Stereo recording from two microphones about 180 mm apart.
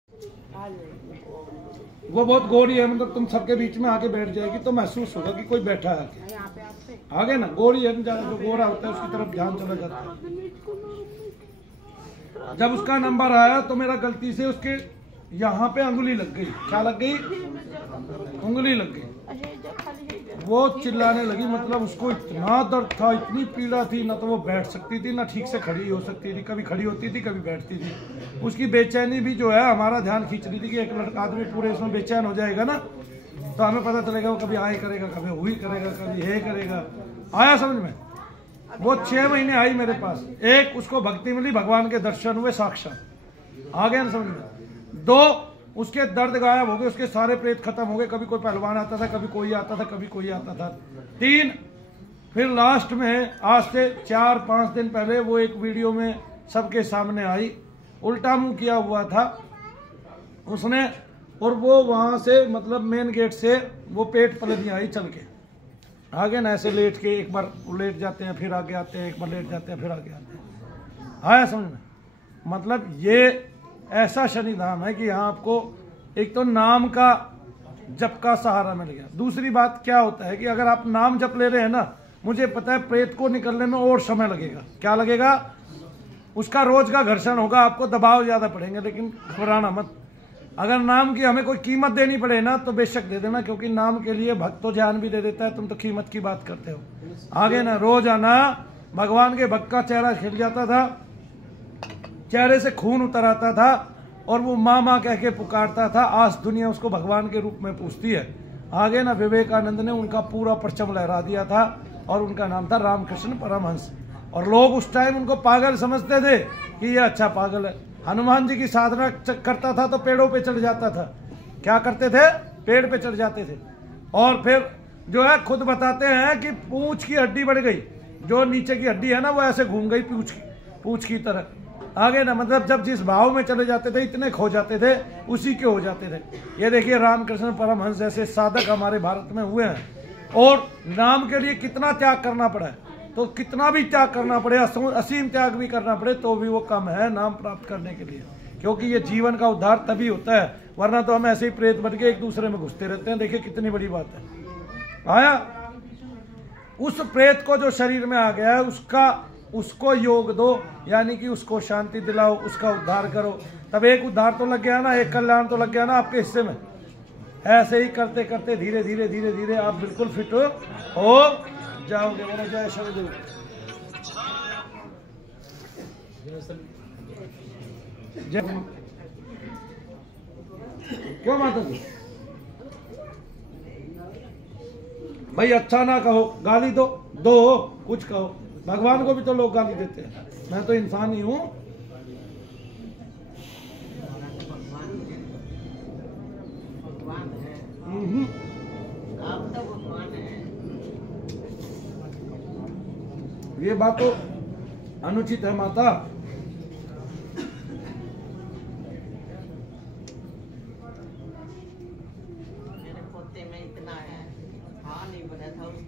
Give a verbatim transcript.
वो बहुत गोरी है, मतलब तुम सबके बीच में आके बैठ जाएगी तो महसूस होगा कि कोई बैठा है आके। आगे ना गोरी है, जो गोरा होता है उसकी तरफ ध्यान चला जाता है। जब उसका नंबर आया तो मेरा गलती से उसके यहाँ पे उंगली लग गई। क्या लग गई? उंगली लग गई। वो चिल्लाने लगी, मतलब उसको इतना दर्द था, इतनी पीड़ा थी, ना तो वो बैठ सकती थी ना ठीक से खड़ी हो सकती थी। कभी खड़ी होती थी कभी बैठती थी। उसकी बेचैनी भी जो है हमारा ध्यान खींच रही थी कि एक लड़का आदमी पूरे इसमें बेचैन हो जाएगा ना तो हमें पता चलेगा वो कभी आए करेगा, कभी हुई करेगा, कभी ये करेगा। आया समझ में? वो छह महीने आई मेरे पास। एक, उसको भक्ति मिली, भगवान के दर्शन हुए साक्षात। आ गया ना समझ में? दो, उसके दर्द गायब हो गए, उसके सारे प्रेत खत्म हो गए। कभी कोई पहलवान आता था, कभी कोई आता था, कभी कोई आता था। तीन, फिर लास्ट में आज से चार पांच दिन पहले वो एक वीडियो में सबके सामने आई, उल्टा मुंह किया हुआ था उसने, और वो वहां से मतलब मेन गेट से वो पेट पलटियां आई चल के। आगे ना ऐसे लेट के, एक बार लेट जाते हैं फिर आगे आते हैं, एक बार लेट जाते हैं फिर आगे आते हैं। आया समझ में? मतलब ये ऐसा शनि धाम है कि यहाँ आपको एक तो नाम का जप का सहारा मिल गया। दूसरी बात क्या होता है कि अगर आप नाम जप ले रहे हैं ना, मुझे पता है प्रेत को निकलने में और समय लगेगा। क्या लगेगा? उसका रोज का घर्षण होगा, आपको दबाव ज्यादा पड़ेंगे, लेकिन घबराना मत। अगर नाम की हमें कोई कीमत देनी पड़े ना तो बेशक दे देना, क्योंकि नाम के लिए भक्त तो जान भी दे देता है। तुम तो कीमत की बात करते हो। आगे ना रोज आना, भगवान के भक्त का चेहरा खिल जाता था, चेहरे से खून उतर आता था और वो माँ माँ कह के पुकारता था। आज दुनिया उसको भगवान के रूप में पूछती है। आगे ना विवेकानंद ने उनका पूरा परचम लहरा दिया था और उनका नाम था रामकृष्ण परमहंस। और लोग उस टाइम उनको पागल समझते थे कि ये अच्छा पागल है। हनुमान जी की साधना करता था तो पेड़ों पे चढ़ जाता था। क्या करते थे? पेड़ पे चढ़ जाते थे। और फिर जो है खुद बताते हैं कि पूंछ की हड्डी बढ़ गई, जो नीचे की हड्डी है ना वो ऐसे घूम गई पूंछ की पूंछ की तरह। आगे ना मतलब जब जिस भाव में चले जाते थे इतने खो जाते थे, उसी के हो जाते थे। ये देखिए रामकृष्ण परमहंस जैसे साधक हमारे भारत में हुए हैं और नाम के लिए कितना त्याग करना पड़ा है। तो कितना भी त्याग करना पड़े, असीम त्याग भी करना पड़े तो भी वो कम है नाम प्राप्त करने के लिए, क्योंकि ये जीवन का उद्धार तभी होता है, वरना तो हम ऐसे ही प्रेत बन के एक दूसरे में घुसते रहते हैं। देखिए कितनी बड़ी बात है। आया? उस प्रेत को जो शरीर में आ गया है उसका उसको योग दो, यानी कि उसको शांति दिलाओ, उसका उद्धार करो, तब एक उद्धार तो लग गया ना, एक कल्याण तो लग गया ना आपके हिस्से में। ऐसे ही करते करते धीरे धीरे धीरे धीरे आप बिल्कुल फिट हो जाओगे। मेरा जय शनिदेव। क्यों माता जी? भाई अच्छा ना कहो, गाली दो दो कुछ कहो। भगवान को भी तो लोग गाली देते हैं, मैं तो इंसान ही हूं। ये बात तो अनुचित है माता। मेरे पोते में इतना है, हाँ नहीं बना था।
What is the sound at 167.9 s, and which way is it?
A man's voice, 15° left (ahead or behind).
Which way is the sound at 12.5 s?
15° left (ahead or behind).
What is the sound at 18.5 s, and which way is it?
Speech, 20° left (ahead or behind).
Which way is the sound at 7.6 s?
20° left (ahead or behind).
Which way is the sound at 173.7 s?
40° right (ahead or behind).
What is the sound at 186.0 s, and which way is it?
A man's voice, 20° left (ahead or behind).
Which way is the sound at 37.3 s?
10° left (ahead or behind).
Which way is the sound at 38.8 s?
10° left (ahead or behind).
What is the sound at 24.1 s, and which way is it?
Speech, 15° left (ahead or behind).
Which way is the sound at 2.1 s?
25° left (ahead or behind).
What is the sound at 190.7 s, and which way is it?
A man's voice, 15° left (ahead or behind).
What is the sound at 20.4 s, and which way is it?
A man's voice, 15° left (ahead or behind).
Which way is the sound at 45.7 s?
15° left (ahead or behind).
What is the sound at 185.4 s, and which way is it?
A man's voice, 5° left (ahead or behind).